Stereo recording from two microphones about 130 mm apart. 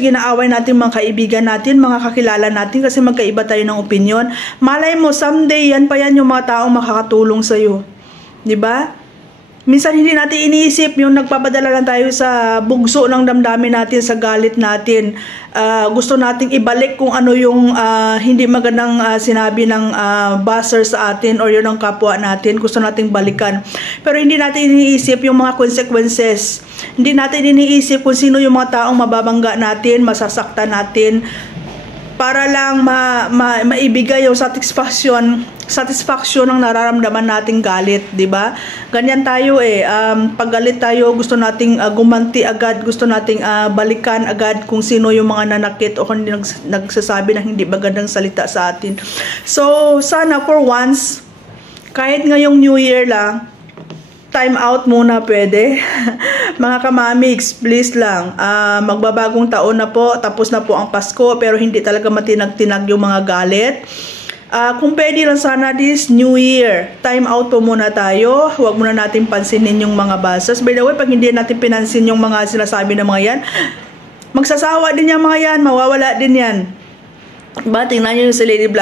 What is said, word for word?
Ginaaway natin mga kaibigan natin, mga kakilala natin kasi magkaiba tayo ng opinion. Malay mo, someday yan pa yan yung mga taong makakatulong sa'yo. Diba? Minsan hindi natin iniisip yung nagpapadala lang tayo sa bugso ng damdamin natin, sa galit natin. Uh, gusto nating ibalik kung ano yung uh, hindi magandang uh, sinabi ng uh, buzzer sa atin or yun ng kapwa natin. Gusto nating balikan. Pero hindi natin iniisip yung mga consequences. Hindi natin iniisip kung sino yung mga taong mababangga natin, masasaktan natin, para lang ma, ma, maibigay yung satisfaction satisfaction ng nararamdaman nating galit, di ba? Ganyan tayo eh. Um, pag galit tayo, gusto nating uh, gumanti agad, gusto nating uh, balikan agad kung sino yung mga nanakit o kung nags nagsasabi ng hindi magandang salita sa atin. So, sana for once, kahit ngayong New Year lang, time out muna pwede. Mga kamamix, please lang. Uh, magbabagong taon na po, tapos na po ang Pasko, pero hindi talaga matinag-tinag yung mga galit. Uh, kung pwede lang sana this New Year, time out po muna tayo. Huwag muna natin pansinin yung mga buzzers. By the way, pag hindi natin pinansin yung mga sinasabi ng mga yan, magsasawa din yung mga yan, mawawala din yan. Ba, tingnan nyo yung si Lady Black.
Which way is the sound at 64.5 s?
15° left (ahead or behind).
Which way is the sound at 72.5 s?
15° left (ahead or behind).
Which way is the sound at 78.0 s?
15° left (ahead or behind).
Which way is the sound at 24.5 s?
50° right (ahead or behind).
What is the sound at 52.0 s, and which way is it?
Speech, 15° left (ahead or behind).